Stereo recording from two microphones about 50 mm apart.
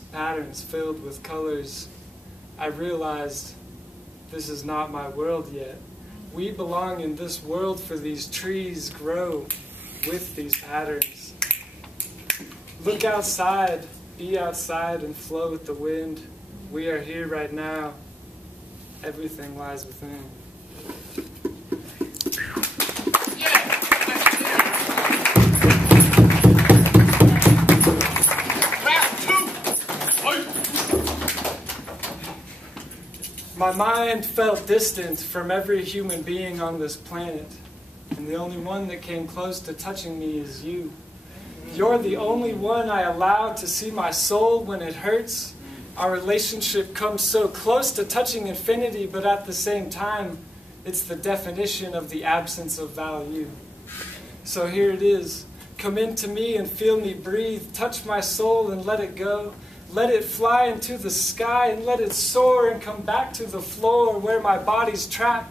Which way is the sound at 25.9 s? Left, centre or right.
Right.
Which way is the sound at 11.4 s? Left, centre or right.
Centre.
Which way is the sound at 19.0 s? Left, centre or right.
Centre.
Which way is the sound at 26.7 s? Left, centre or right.
Right.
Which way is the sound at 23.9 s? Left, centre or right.
Right.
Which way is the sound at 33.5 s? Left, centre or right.
Centre.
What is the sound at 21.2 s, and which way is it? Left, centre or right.
Patter, centre.